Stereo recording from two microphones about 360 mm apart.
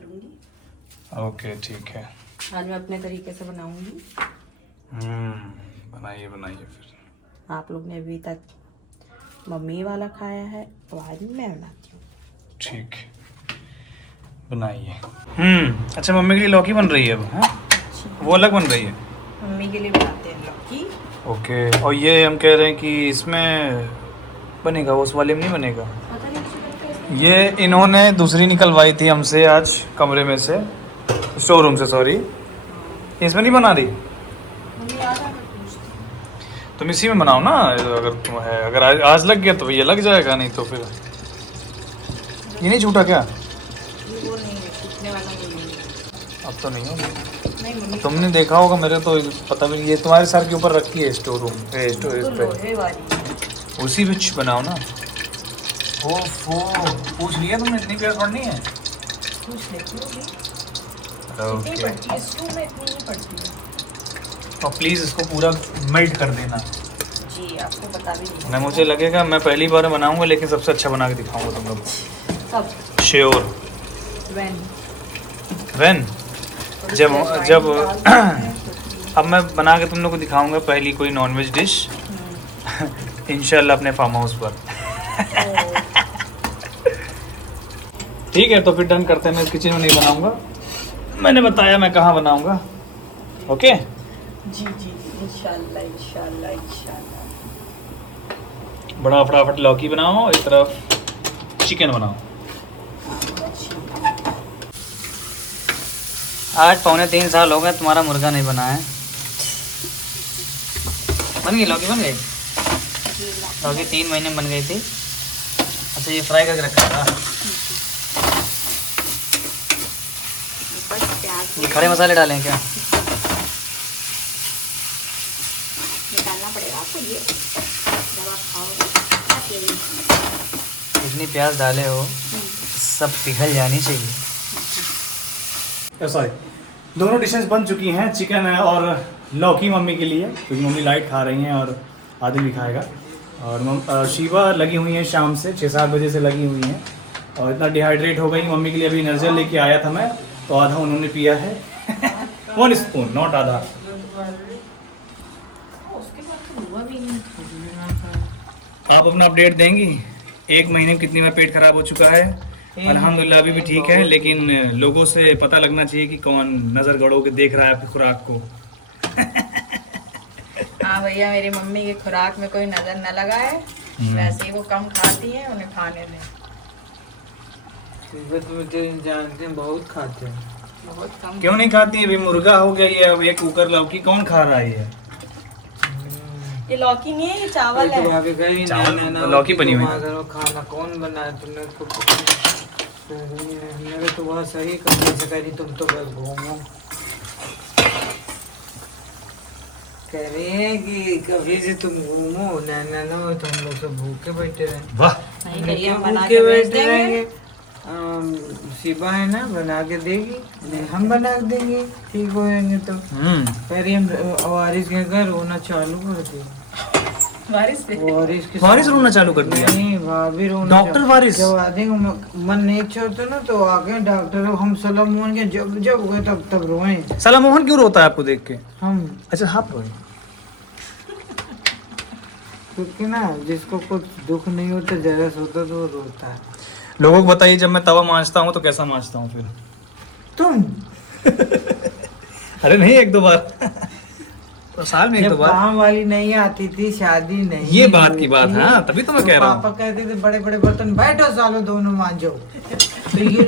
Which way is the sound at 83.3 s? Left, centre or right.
Centre.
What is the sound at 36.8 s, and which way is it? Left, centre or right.
Speech, centre.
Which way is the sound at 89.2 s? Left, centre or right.
Centre.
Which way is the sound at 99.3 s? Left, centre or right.
Centre.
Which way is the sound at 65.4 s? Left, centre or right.
Centre.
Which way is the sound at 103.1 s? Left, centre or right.
Centre.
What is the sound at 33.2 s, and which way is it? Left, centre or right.
Speech, centre.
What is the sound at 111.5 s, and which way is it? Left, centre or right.
Speech, centre.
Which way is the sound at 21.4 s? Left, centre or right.
Centre.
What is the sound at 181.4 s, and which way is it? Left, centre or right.
A man's voice, centre.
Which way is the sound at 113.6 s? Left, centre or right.
Centre.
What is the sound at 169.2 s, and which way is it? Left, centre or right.
Chuckle, left.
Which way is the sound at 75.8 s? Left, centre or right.
Centre.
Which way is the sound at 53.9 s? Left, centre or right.
Centre.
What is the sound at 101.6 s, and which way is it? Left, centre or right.
Speech, centre.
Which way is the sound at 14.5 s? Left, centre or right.
Centre.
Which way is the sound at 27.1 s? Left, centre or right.
Centre.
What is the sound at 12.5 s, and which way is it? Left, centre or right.
A man's voice, centre.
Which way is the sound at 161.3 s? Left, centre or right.
Left.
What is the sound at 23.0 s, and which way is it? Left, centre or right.
Speech, centre.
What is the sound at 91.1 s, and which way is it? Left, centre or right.
A man's voice, centre.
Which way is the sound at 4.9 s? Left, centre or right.
Centre.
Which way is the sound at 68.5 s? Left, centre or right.
Centre.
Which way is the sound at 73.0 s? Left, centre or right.
Centre.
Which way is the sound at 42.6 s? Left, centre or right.
Centre.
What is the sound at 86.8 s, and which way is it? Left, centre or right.
Water, centre.